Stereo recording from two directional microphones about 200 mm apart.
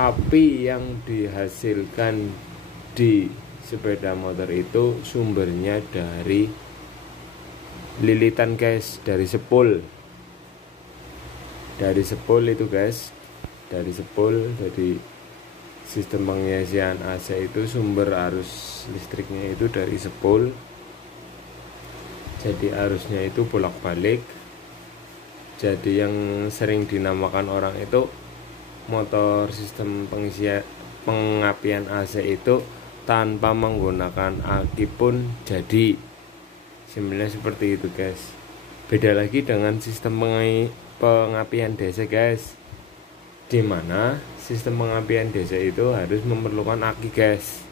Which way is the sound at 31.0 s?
55° left (ahead or behind).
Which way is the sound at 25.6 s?
55° left (ahead or behind).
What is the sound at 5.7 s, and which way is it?
Speech, 50° left (ahead or behind).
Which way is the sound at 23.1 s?
55° left (ahead or behind).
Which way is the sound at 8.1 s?
50° left (ahead or behind).